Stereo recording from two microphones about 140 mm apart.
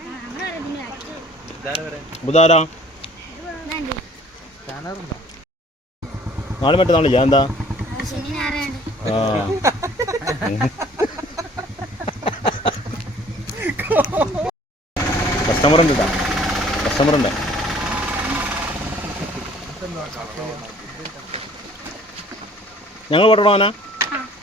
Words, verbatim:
ബുധാരാ നാളെ മറ്റന്നാള് ഞാൻ എന്താ കസ്റ്റമർ ഉണ്ട് കസ്റ്റമർ ഉണ്ട് ഞങ്ങൾ പോട്ടോണോ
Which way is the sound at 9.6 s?
20° right (ahead or behind).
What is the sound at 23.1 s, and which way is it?
Speech, 40° left (ahead or behind).